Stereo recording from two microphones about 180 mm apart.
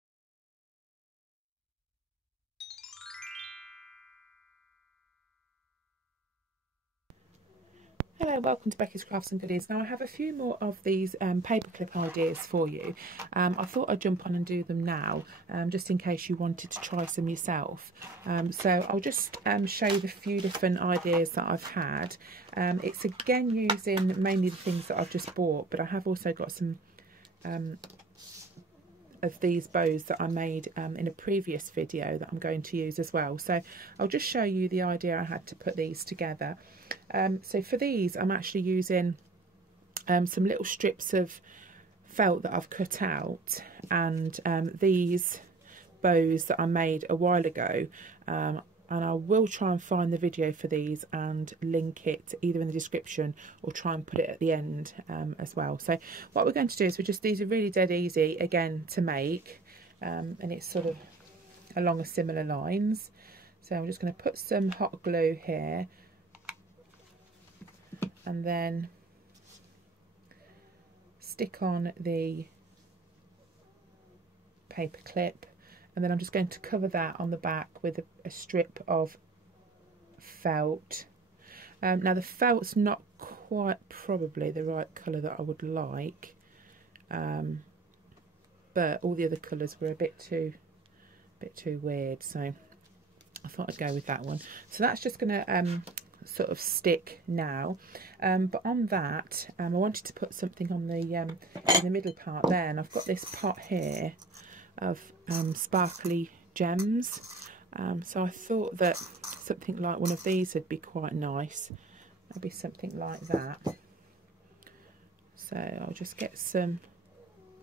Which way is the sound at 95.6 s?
35° right (ahead or behind).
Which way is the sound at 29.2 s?
50° right (ahead or behind).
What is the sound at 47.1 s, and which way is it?
Speech, 45° right (ahead or behind).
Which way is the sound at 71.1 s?
55° right (ahead or behind).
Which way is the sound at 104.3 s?
45° right (ahead or behind).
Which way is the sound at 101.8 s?
55° right (ahead or behind).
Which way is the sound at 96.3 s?
55° right (ahead or behind).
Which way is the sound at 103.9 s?
60° right (ahead or behind).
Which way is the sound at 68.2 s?
55° right (ahead or behind).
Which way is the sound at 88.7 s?
50° right (ahead or behind).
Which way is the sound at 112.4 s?
55° right (ahead or behind).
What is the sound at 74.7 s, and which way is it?
Speech, 55° right (ahead or behind).